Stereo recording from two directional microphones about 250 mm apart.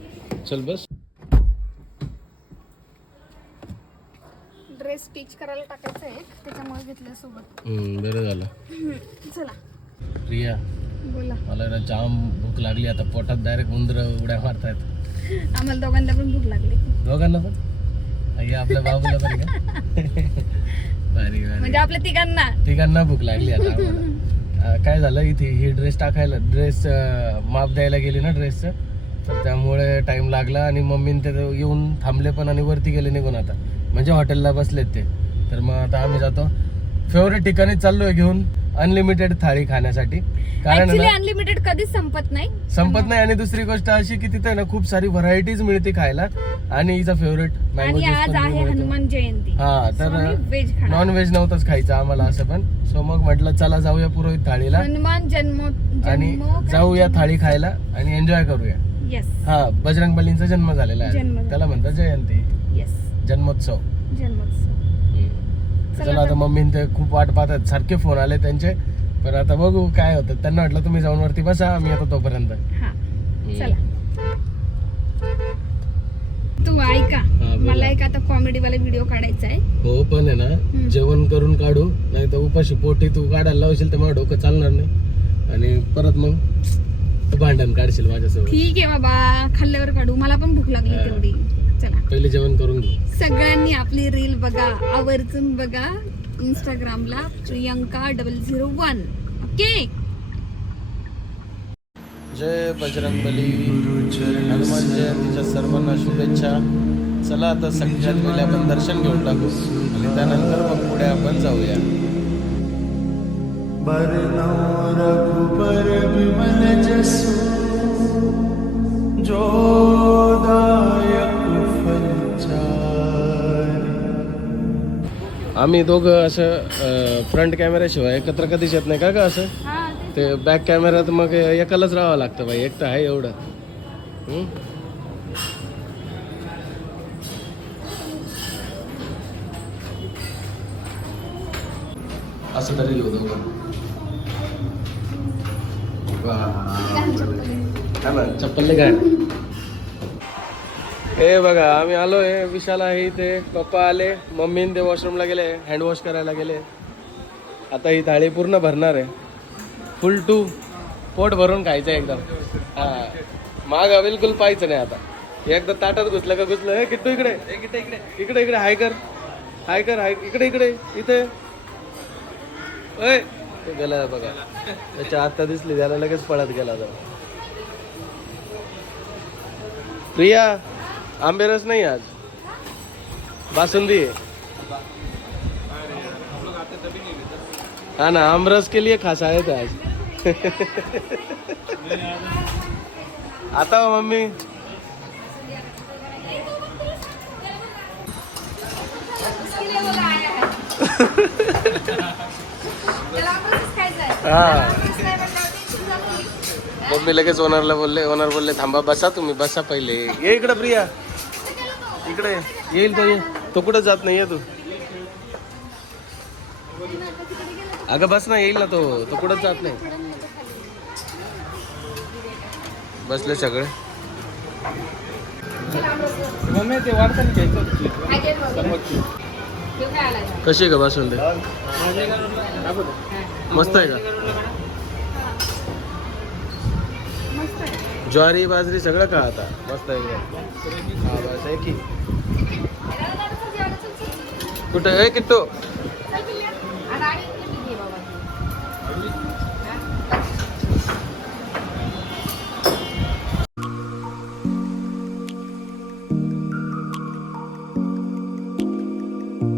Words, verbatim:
चल बस. Dress stitch करायला टाकायचं आहे त्याच्यामुळे घेतलं सोबत. हम्म बरं झालं. चला प्रिया बोला. मला ना जाम भूक लागली आता. पोटात डायरेक्ट उंदर उड्या मारतायत. आम्हाला दोघांना पण भूक लागली. दोघांना पण? अगे आपल्या बाबूला पण का? भारी भारी. म्हणजे आपल्या तिघांना तिघांना भूक लागली आता आम्हाला. काय झालं इथे ही ड्रेस टाकायला ड्रेस माप द्यायला गेली ना ड्रेसचं, तर त्यामुळे टाइम लागला आणि मम्मीने ते येऊन थांबले पण आणि वरती गेले निघून. आता म्हणजे हॉटेलला बसलेत ते. तर मग आता आम्ही जातो फेवरेट ठिकाणी चाललोय घेऊन अनलिमिटेड थाळी खाण्यासाठी. कारण अनलिमिटेड कधीच संपत नाही संपत नाही आणि दुसरी गोष्ट अशी की तिथे ना खूप सारी व्हरायटीज मिळते खायला. आणि हिचा फेवरेट मँगो ज्यूस पण हनुमान जयंती. हा तर नॉन व्हेज नव्हतंच खायचं आम्हाला असं पण. सो मग म्हटलं चला जाऊया पुरोहित थाळीला हनुमान जन्म आणि जाऊया थाळी खायला आणि एन्जॉय करूया. हा बजरंग बलींचा जन्म झालेला आहे त्याला म्हणतात जयंती. जन्मोत्सव जन्मोत्सव. चला आता मम्मी ते खूप वाट पाहतात. सारखे फोन आले त्यांचे पण आता बघू काय होतं. त्यांना म्हटलं तुम्ही जाऊन वरती बसा आम्ही आता तोपर्यंत. तू ऐका मला एक आता कॉमेडी वाला व्हिडिओ काढायचा आहे. हो पण आहे ना जेवण करून काढू नाही तर उपाशी पोटी तू काढायला लावशील तर मला डोकं चालणार नाही आणि परत मग भांडण काढशील माझ्यासोबत. ठीक आहे बाबा खाल्ल्यावर काढू. मला पण भूक लागली तेवढी. चला पहिले जेवण करून घेऊ. सगळ्यांनी आपली रील बघा आवर्जून बघा इंस्टाग्रामला Priyanka double zero one. Okay. जय बजरंगबली. हनुमान जयंतीच्या सर्वांना शुभेच्छा. चला आता सगळ्यात पहिले आपण दर्शन घेऊन टाकू आणि त्यानंतर मग पुढे आपण जाऊया. रघुबर विमल जसु जो दायक फल चारि. आम्ही दोघं असं फ्रंट कॅमेऱ्याशिवाय एकत्र कधीच येत नाही का का असं. ते बॅक कॅमेऱ्यात मग एकालाच राहावं लागतं बाई. एक तर आहे एवढं. असं तरी घेऊ दोघं. चप्पल काय हे बघा आम्ही आलोय. विशाल आहे इथे. पप्पा आले. मम्मी ते वॉशरूमला गेले हँड वॉश करायला गेले. आता ही थाळी पूर्ण भरणार आहे. फुल टू पोट भरून खायचं एकदम. हा माग बिलकुल पाहायचं नाही आता. एकदा ताटात घुसलं का घुसलं. हे किट्टू इकडे इकडे इकडे इकडे हाय कर हाय कर हाय इकडे इकडे इथे. ते गेला बघा त्याच्या आता दिसली त्याला लगेच पळत गेला. जाऊ प्रिया आंबेरस नाही आज बासुंदी है. हाँ ना आमरस के लिए खास आए थे आज. आता हो मम्मी. मम्मी लगेच ओनरला बोलले. ओनर बोलले थांबा बसा तुम्ही बसा पहिले. ये इकडे प्रिया इकडे येईल तो. ये तो कुठं जात नाहीये तू. अगं बस ना येईल ना तो. तो कुठं जात नाही. बसले सगळे. कशी का बासुंदी मस्त आहे का. ज्वारी बाजरी सगळं का आता मस्त आहे. हा बस आहे की कुठं आहे किट्टू.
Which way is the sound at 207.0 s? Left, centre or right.
Centre.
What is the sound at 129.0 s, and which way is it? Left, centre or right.
A man's voice, centre.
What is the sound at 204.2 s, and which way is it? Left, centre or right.
A man's voice, centre.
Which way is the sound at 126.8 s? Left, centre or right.
Left.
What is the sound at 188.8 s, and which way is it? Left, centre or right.
Speech, centre.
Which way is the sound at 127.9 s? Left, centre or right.
Centre.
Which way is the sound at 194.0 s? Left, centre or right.
Centre.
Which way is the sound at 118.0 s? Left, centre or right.
Centre.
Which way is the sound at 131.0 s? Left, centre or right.
Centre.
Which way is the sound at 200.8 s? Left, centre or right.
Centre.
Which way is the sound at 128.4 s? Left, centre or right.
Left.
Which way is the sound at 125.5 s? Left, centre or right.
Centre.